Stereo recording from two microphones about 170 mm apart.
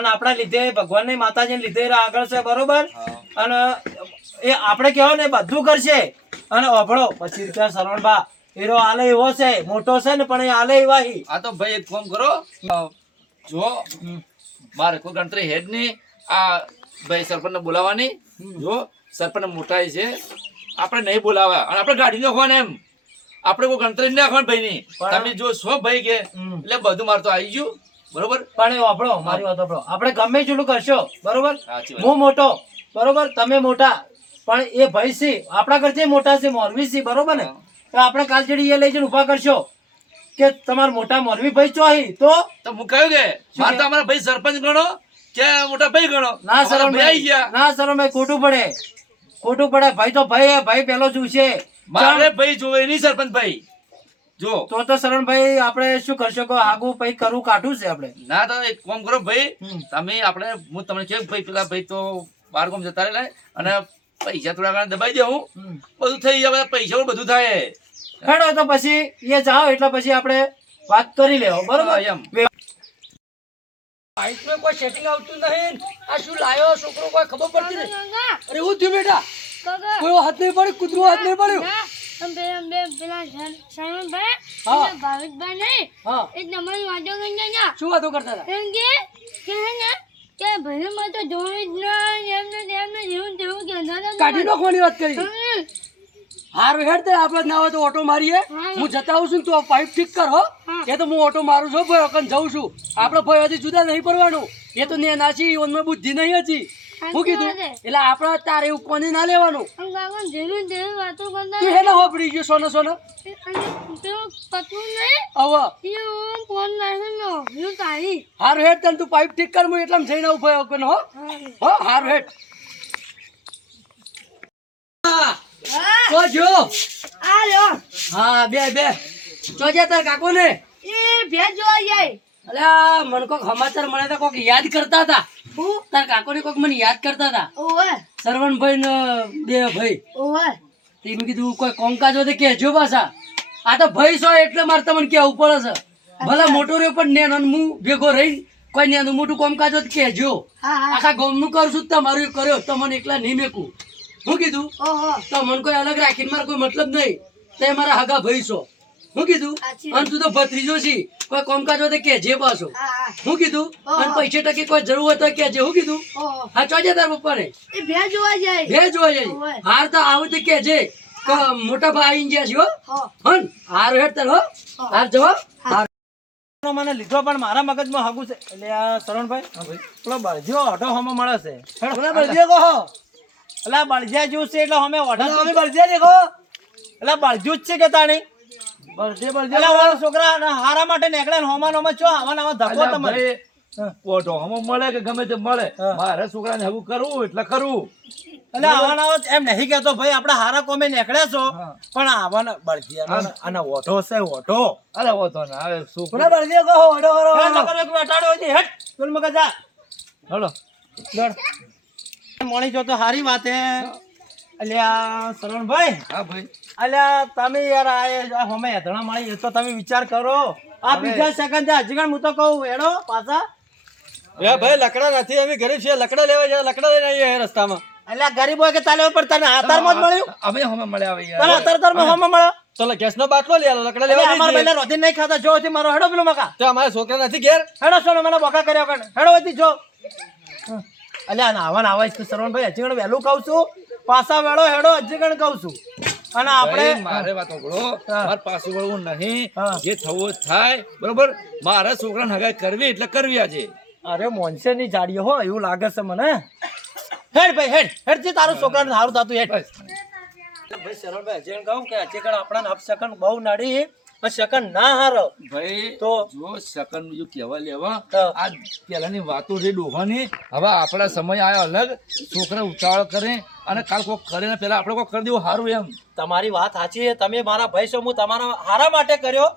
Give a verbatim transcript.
આપણા લીધે ભગવાન ની માતાજી ને લીધે આગળ છે બરોબર અને એ આપણે કહેવાય ને બધું કરશે અને ઓભળો પચીસ રૂપિયા સરવણબા એરો આલે એવો છે મોટો છે ને પણ એ આલે એવા આ તો ભાઈ એક કામ કરો જો મારે કોઈ ગણતરી હેડ નહીં આ ભાઈ સરપંચ ને બોલાવવાની જો સરપંચ મોટા છે આપણે નહીં બોલાવા અને આપણે ગાડી નાખવાને એમ આપણે કોઈ ગણતરી નહીં નાખવાની ભાઈ ની તમે જો છો ભાઈ કે એટલે બધું મારે તો આવી ગયું બરોબર પણ આપણો મારી વાત આપણો આપણે ગમે જેટલું કરશો બરોબર હું મોટો બરોબર તમે મોટા પણ એ ભાઈ છે આપણા કરતા મોટા છે મોરવી છે બરોબર ને તો આપણે કાલ જેડી એ લઈ જઈને ઉભા કરશો કે તમારા મોટા મોરવી ભાઈ ચોહી તો તો હું કહ્યું કે મારે તો અમારા ભાઈ સરપંચ ગણો કે મોટા ભાઈ ગણો ના સર ભાઈ ગયા ના સર મેં ખોટું પડે ખોટું પડે ભાઈ તો ભાઈ ભાઈ પેલો જોશે મારે ભાઈ જોવે નહીં સરપંચ ભાઈ જો તો તો શરણભાઈ આપણે શું કરશો કે આગુ ભાઈ કરું કાઢું છે આપણે ના તો એક કામ કરો ભાઈ તમે આપણે હું તમને કેમ ભાઈ પેલા ભાઈ તો બાર ગામ જતા રહે અને પૈસા થોડા ઘણા દબાઈ દે હું બધું થઈ જાય પૈસા બધું થાય હેડો તો પછી એ જાઓ એટલે પછી આપણે વાત કરી લેવો બરોબર એમ બાઈક માં કોઈ સેટિંગ આવતું નહીં આ શું લાયો છોકરો કોઈ ખબર પડતી નહીં અરે હું થયું બેટા કોઈ હાથ નહીં પડ્યું કૂતરું હાથ નહીં પડ્યું અંબે અંબે પેલા શરણભાઈ હા ભાવિકભાઈ નહીં હા એ નમન વાતો ગંજા શું વાતો કરતા હતા એમ કે કે ને કે ભલે માં તો જોઈ જ ના એમને એમને જીવન તેવું કે ના કાઢી નાખવાની વાત કરી હારું હેડ તે આપણે ના હોય તો ઓટો મારીએ હું જતા આવું છું તો પાઇપ ઠીક કર હો એ તો હું ઓટો મારું છું ભાઈ અકન જાઉં છું આપણે ભાઈ હજી જુદા નહીં પડવાનું એ તો ને નાચી ઓનમાં બુદ્ધિ નહીં હજી હું કીધું એટલે આપણે તારે એવું કોને ના લેવાનું હેને હોપડી ગયો સોનો સોનો હારું હેડ તને તું પાઇપ ઠીક કર હું એટલામાં જઈને આવું ભાઈ અકન હો હો હારું હેડ તો જો આ લ્યો હા બે બે તો જે તાર કાકો ને એ ભેજ જો આઈ અલ્યા મન કોક સમાચાર મળે તો કોક યાદ કરતા હતા હું તાર કાકો ને કોક મને યાદ કરતા હતા ઓય સરવણભાઈ ને બે ભાઈ ઓય તે મે કીધું કોઈ કોંકાજ હોય તો કેજો પાછા આ તો ભાઈ છો એટલે મારે તમને કેવું પડે છે ભલા મોટો રે પણ ને નન હું ભેગો રહી કોઈ ને મોટું કોમકાજ હોય તો કેજો આખા ગામ નું કરું છું તમારું કર્યો તમને એકલા નહીં મેકું હું કીધું તો મને કોઈ અલગ રાખીને મારે કોઈ મતલબ નહીં તે મારા હગા ભાઈ છો હું કીધું અને તું તો ભત્રીજો છી કોઈ કોમકાજ હોય તો કેજે પાછો હું કીધું અને પૈસા ટકે કોઈ જરૂર હોય તો કેજે હું કીધું હા ચોજે તાર પપ્પા ને ભે જોવા જાય ભે જોવા જાય હાર તો આવું તો કેજે મોટા ભાઈ ગયા છે હો હન હાર હેડ તાર હો હાર જવા મને લીધો પણ મારા મગજમાં હગું છે એટલે આ શરણભાઈ પેલો બળજીઓ ઓટો હમો મળે છે પેલા બળજીઓ કહો એટલે બળજિયા જેવું છે એટલે અમે ઓઢા તમે બળજિયા દેખો એટલે બળજુ જ છે કે તાણી બળજે બળજે એટલે વાળો છોકરા હારા માટે નીકળે હોમા નોમાં ચો આવા નવા ધક્કો તમારે ઓઢો હમો મળે કે ગમે તે મળે મારે છોકરાને હગું કરવું એટલે કરવું એટલે આવા નવા એમ નહીં કહેતો ભાઈ આપણે હારા કોમે નીકળ્યા છો પણ આવા બળજિયા અને ઓઢો છે ઓઢો અરે ઓઢો ને હવે છોકરા બળજિયા કહો ઓઢો કરો એક બેટાડો છે હેટ ચલ મગા જા હલો લડ મોણી જો તો હારી વાત હે અલ્યા શરણભાઈ હા ભાઈ અલ્યા તમે યાર આ હમે હેધણા માળી તો તમે વિચાર કરો આ બીજા સેકન્ડ હજીગણ હું તો કહું એડો પાછા એ ભાઈ લકડા નથી અમે ગરીબ છે લકડા લેવા જાય લકડા લઈને આવીએ રસ્તામાં અલ્યા ગરીબ હોય કે ચાલે પર તને આતારમાં જ મળ્યું અમે હમે મળ્યા આવે યાર આતાર તારમાં હમે મળ્યો તો ગેસ નો બાટલો લે લકડા લેવા જાય અમાર પહેલા રોધી નહીં ખાતા જો થી મારો હેડો પેલો મકા તો અમારા છોકરા નથી ઘેર હેડો સોનો મને બોકા કર્યો કણ હેડો હતી જો અલ્યા નાવા નાવા છે શરણભાઈ હજી ગણ વહેલું કહું છું પાછા વેળો હેડો હજી ગણ કહું છું અને આપણે મારે વાત ઓગળો માર પાછું વળવું નહીં જે થવું થાય બરોબર મારા છોકરાને હગાઈ કરવી એટલે કરવી આજે અરે મોનસે ની જાડીઓ હો એવું લાગે છે મને હેડ ભાઈ હેડ હેડ જે તારું છોકરાને સારું થાતું હેડ ભાઈ શરણભાઈ હજી કહું કે હજી ગણ આપણા અપ સેકન્ડ બહુ નાડી શકન ના હારો ભાઈ તો જો શકન બીજું કેવા લેવા આ પેલાની વાતો છે ડોહાની હવે આપણા સમય આયો અલગ છોકરા ઉતાવળ કરે અને કાલ કોક કરે ને પેલા આપણે કોક કરી દેવું સારું એમ તમારી વાત સાચી છે તમે મારા ભાઈ છો હું તમારા હારા માટે કર્યો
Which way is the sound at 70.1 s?
10° left (ahead or behind).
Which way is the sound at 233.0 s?
45° right (ahead or behind).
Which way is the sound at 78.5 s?
35° right (ahead or behind).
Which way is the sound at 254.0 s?
15° right (ahead or behind).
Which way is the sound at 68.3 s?
10° left (ahead or behind).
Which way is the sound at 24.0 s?
30° right (ahead or behind).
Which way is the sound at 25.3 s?
30° right (ahead or behind).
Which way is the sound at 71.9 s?
5° right (ahead or behind).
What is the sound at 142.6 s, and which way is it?
Speech, 25° right (ahead or behind).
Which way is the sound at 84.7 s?
30° right (ahead or behind).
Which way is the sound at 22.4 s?
35° right (ahead or behind).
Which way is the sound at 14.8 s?
35° right (ahead or behind).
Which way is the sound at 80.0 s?
30° right (ahead or behind).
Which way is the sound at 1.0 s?
10° left (ahead or behind).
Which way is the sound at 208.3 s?
10° right (ahead or behind).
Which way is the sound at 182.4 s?
20° right (ahead or behind).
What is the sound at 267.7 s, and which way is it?
Speech, 10° right (ahead or behind).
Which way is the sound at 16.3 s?
30° right (ahead or behind).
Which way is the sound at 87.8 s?
35° right (ahead or behind).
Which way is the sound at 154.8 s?
15° right (ahead or behind).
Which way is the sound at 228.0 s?
5° right (ahead or behind).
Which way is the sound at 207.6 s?
30° right (ahead or behind).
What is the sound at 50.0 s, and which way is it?
A man's voice, 15° left (ahead or behind).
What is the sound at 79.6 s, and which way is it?
Speech, 10° right (ahead or behind).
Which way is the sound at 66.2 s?
5° right (ahead or behind).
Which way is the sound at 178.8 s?
15° right (ahead or behind).